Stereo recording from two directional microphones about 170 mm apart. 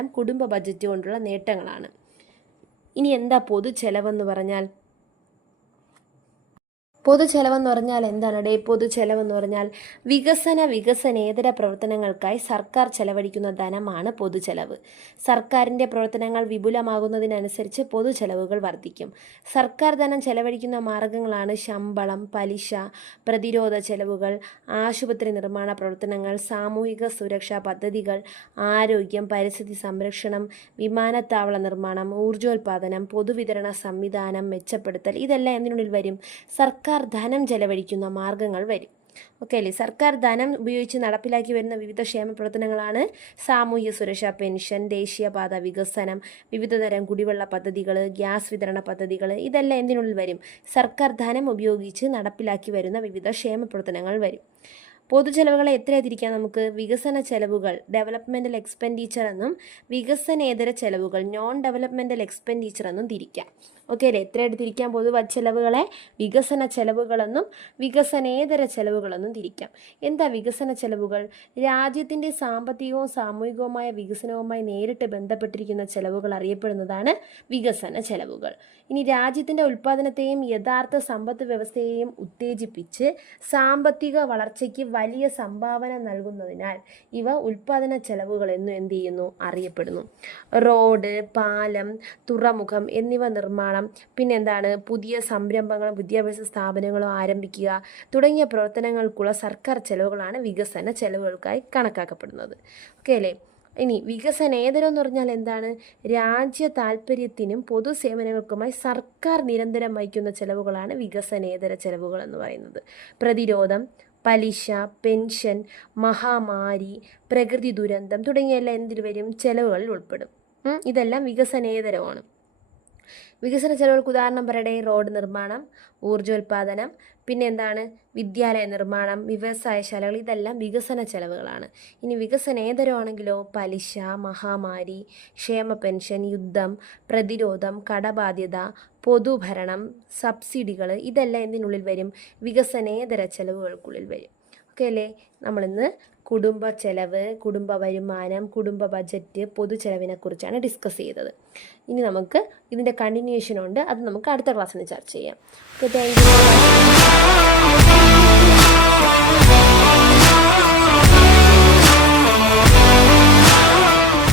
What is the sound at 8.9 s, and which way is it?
A woman's voice, 45° right (ahead or behind).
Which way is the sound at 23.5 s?
45° right (ahead or behind).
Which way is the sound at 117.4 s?
60° right (ahead or behind).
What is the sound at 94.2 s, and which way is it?
A woman's voice, 55° right (ahead or behind).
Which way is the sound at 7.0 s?
25° right (ahead or behind).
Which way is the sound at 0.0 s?
55° right (ahead or behind).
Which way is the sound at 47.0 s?
50° right (ahead or behind).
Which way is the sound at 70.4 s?
40° right (ahead or behind).